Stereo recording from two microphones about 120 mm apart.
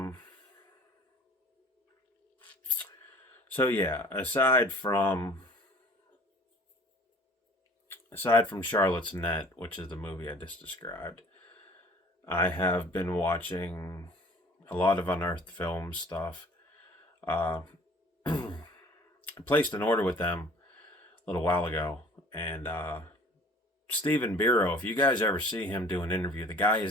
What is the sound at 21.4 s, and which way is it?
Speech, 15° left (ahead or behind).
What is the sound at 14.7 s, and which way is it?
Speech, 15° left (ahead or behind).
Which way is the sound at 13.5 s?
25° left (ahead or behind).